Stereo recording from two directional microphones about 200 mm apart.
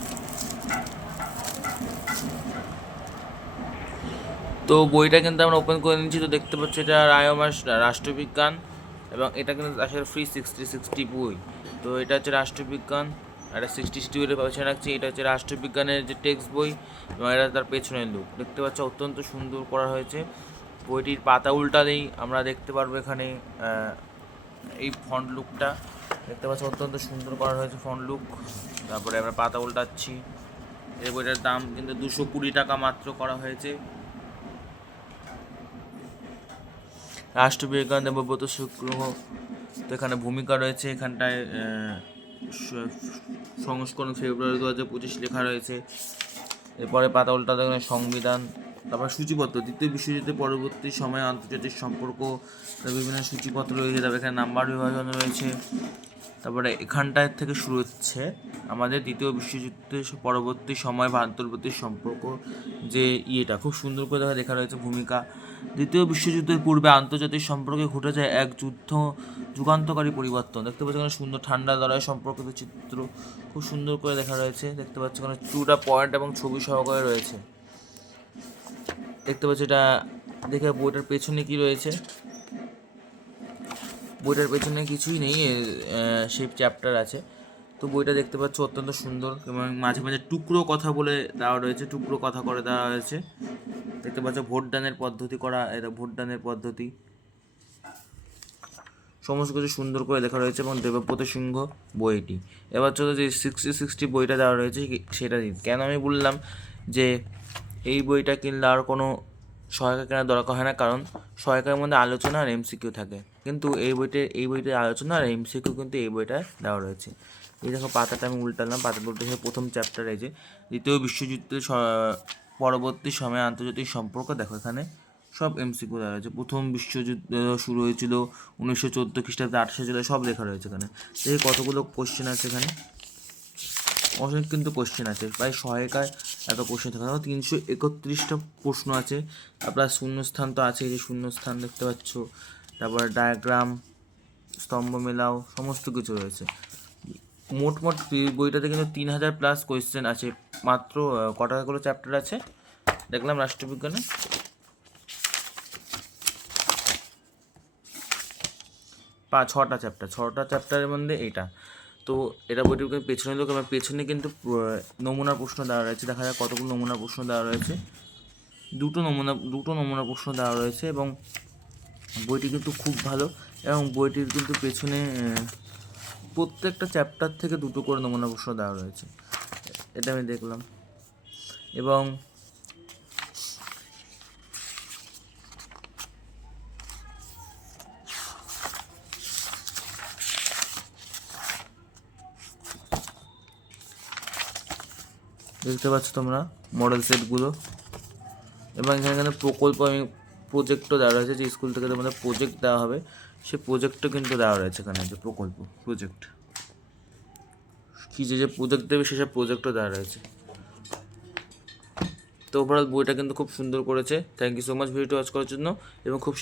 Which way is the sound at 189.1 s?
20° right (ahead or behind).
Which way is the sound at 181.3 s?
15° right (ahead or behind).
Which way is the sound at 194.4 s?
10° right (ahead or behind).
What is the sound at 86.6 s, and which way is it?
Speech, 25° right (ahead or behind).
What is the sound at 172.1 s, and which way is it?
Speech, 20° right (ahead or behind).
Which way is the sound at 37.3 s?
Centre (ahead or behind).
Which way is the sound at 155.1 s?
Centre (ahead or behind).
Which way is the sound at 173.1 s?
15° right (ahead or behind).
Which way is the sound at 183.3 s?
20° right (ahead or behind).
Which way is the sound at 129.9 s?
15° right (ahead or behind).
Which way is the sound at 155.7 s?
20° right (ahead or behind).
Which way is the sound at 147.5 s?
20° right (ahead or behind).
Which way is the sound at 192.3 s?
10° right (ahead or behind).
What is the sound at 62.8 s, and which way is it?
A man's voice, 25° right (ahead or behind).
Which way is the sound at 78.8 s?
25° right (ahead or behind).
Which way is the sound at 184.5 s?
10° left (ahead or behind).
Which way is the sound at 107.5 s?
Centre (ahead or behind).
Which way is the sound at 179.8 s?
15° right (ahead or behind).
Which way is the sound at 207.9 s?
20° right (ahead or behind).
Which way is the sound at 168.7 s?
Centre (ahead or behind).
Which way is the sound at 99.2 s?
15° right (ahead or behind).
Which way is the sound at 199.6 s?
20° right (ahead or behind).